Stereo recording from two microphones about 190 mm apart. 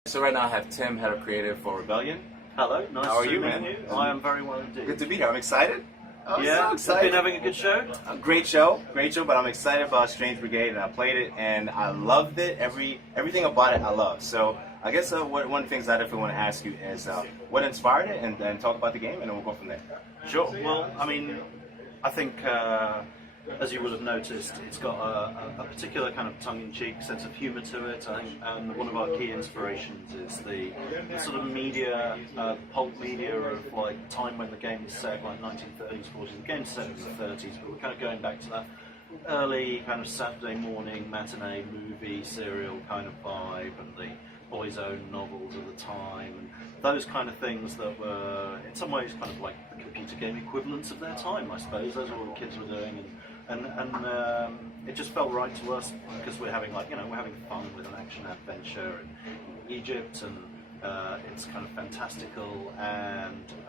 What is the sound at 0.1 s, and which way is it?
Speech, 15° right (ahead or behind).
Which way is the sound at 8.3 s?
10° right (ahead or behind).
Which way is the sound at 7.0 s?
10° left (ahead or behind).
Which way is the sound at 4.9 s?
15° right (ahead or behind).